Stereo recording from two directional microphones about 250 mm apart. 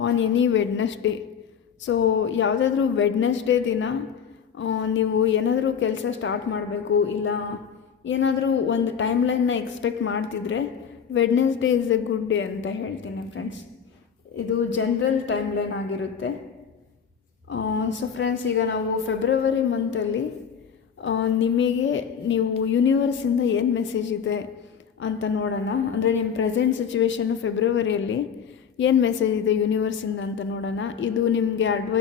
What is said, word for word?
On any Wednesday. So ಯಾವುದಾದ್ರೂ Wednesday ದಿನ ನೀವು ಏನಾದರೂ ಕೆಲಸ ಸ್ಟಾರ್ಟ್ ಮಾಡಬೇಕು, ಇಲ್ಲ ಏನಾದರೂ ಒಂದು ಟೈಮ್ ಲೈನ್ನ ಎಕ್ಸ್ಪೆಕ್ಟ್ ಮಾಡ್ತಿದ್ರೆ Wednesday is A good day ಅಂತ ಹೇಳ್ತೀನಿ ಫ್ರೆಂಡ್ಸ್. ಇದು ಜನರಲ್ ಟೈಮ್ ಲೈನ್ ಆಗಿರುತ್ತೆ. ಸೊ ಫ್ರೆಂಡ್ಸ್, ಈಗ ನಾವು ಫೆಬ್ರವರಿ ಮಂತಲ್ಲಿ ನಿಮಗೆ ನೀವು ಯೂನಿವರ್ಸಿಂದ ಏನು ಮೆಸೇಜ್ ಇದೆ ಅಂತ ನೋಡೋಣ. ಅಂದರೆ ನಿಮ್ಮ ಪ್ರೆಸೆಂಟ್ ಸಿಚುವೇಶನ್ನು ಫೆಬ್ರವರಿಯಲ್ಲಿ ಏನು ಮೆಸೇಜ್ ಇದೆ ಯೂನಿವರ್ಸಿಂದ ಅಂತ ನೋಡೋಣ. ಇದು ನಿಮಗೆ ಅಡ್ವೈಸ್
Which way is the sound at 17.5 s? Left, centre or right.
Left.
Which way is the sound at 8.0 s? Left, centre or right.
Left.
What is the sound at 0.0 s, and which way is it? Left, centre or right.
A woman's voice, left.